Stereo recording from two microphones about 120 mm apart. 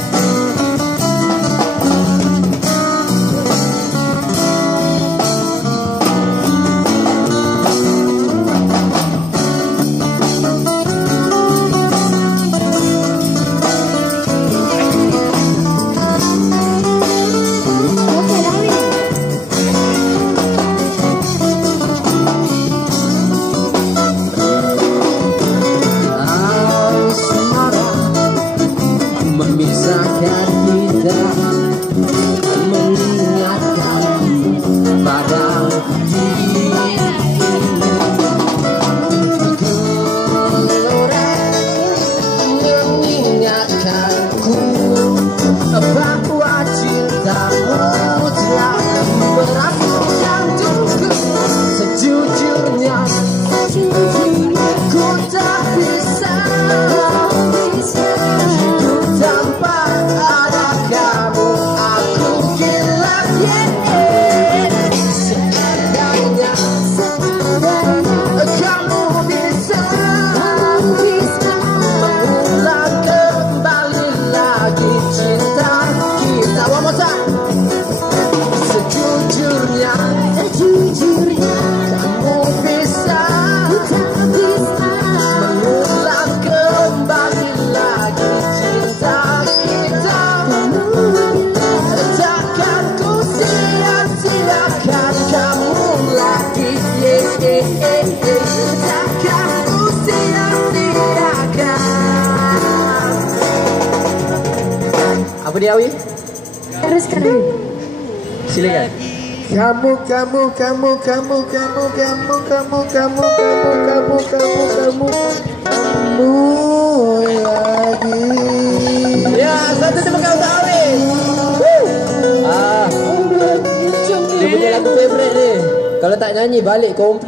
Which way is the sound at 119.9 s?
35° left (ahead or behind).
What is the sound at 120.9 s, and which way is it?
Music, 20° left (ahead or behind).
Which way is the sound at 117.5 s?
40° left (ahead or behind).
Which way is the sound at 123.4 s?
40° left (ahead or behind).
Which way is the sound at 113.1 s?
30° left (ahead or behind).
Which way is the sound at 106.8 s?
35° left (ahead or behind).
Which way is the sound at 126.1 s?
50° left (ahead or behind).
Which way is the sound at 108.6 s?
45° left (ahead or behind).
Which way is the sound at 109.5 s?
35° left (ahead or behind).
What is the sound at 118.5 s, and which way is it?
Music, 20° right (ahead or behind).